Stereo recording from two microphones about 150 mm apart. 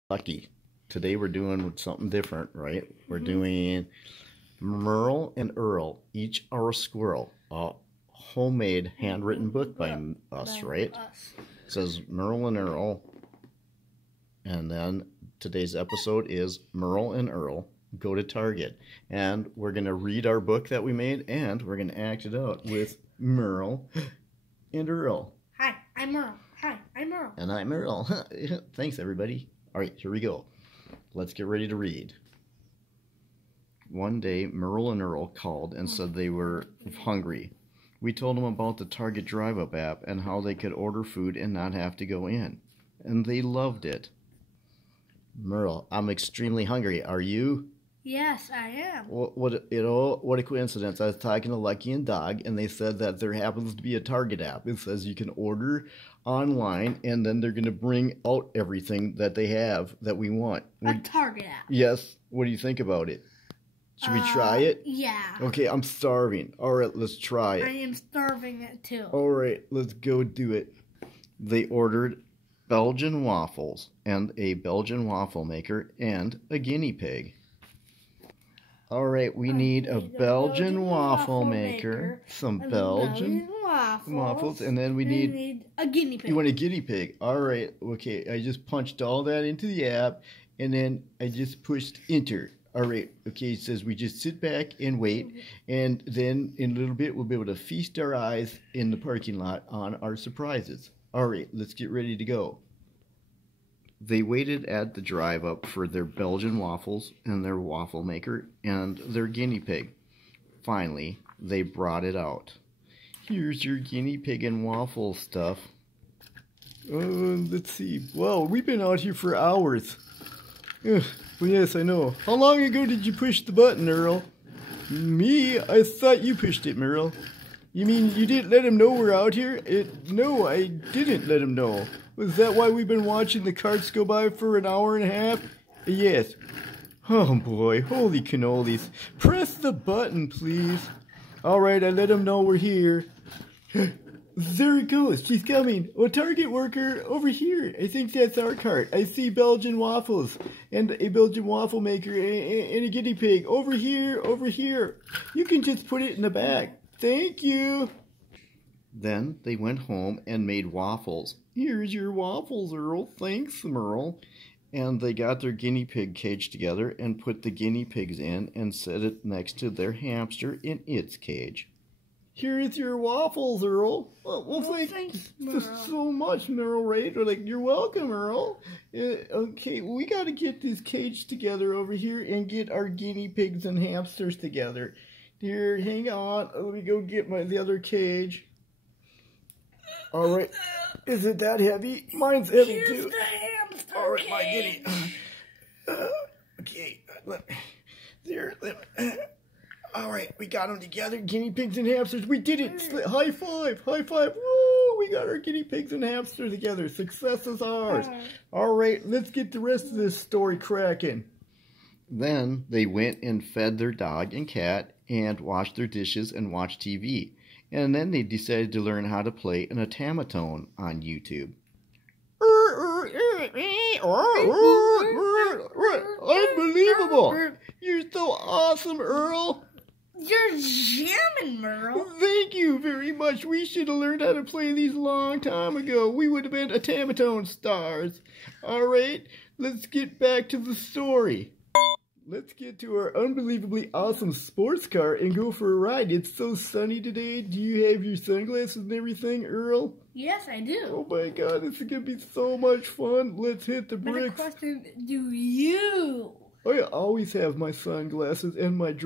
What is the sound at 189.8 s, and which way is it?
Fowl, 70° left (ahead or behind).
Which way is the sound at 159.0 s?
5° left (ahead or behind).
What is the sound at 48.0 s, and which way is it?
Speech, 90° left.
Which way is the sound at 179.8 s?
5° left (ahead or behind).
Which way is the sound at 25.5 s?
90° left.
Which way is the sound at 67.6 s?
70° left (ahead or behind).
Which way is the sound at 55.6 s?
25° left (ahead or behind).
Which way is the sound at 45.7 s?
5° left (ahead or behind).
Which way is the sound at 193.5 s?
55° left (ahead or behind).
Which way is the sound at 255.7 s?
40° left (ahead or behind).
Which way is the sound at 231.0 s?
90° left.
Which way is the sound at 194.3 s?
50° left (ahead or behind).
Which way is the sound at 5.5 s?
15° left (ahead or behind).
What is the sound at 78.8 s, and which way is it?
Speech, centre (ahead or behind).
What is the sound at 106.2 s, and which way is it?
Speech, centre (ahead or behind).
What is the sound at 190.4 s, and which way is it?
Speech, 80° left.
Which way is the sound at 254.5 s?
90° left.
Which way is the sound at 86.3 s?
5° left (ahead or behind).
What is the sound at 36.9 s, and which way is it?
Speech, 10° right (ahead or behind).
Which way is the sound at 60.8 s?
65° left (ahead or behind).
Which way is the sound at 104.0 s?
Centre (ahead or behind).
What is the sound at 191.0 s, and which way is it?
Speech, 15° left (ahead or behind).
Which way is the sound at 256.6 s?
15° left (ahead or behind).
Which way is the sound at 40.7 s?
5° left (ahead or behind).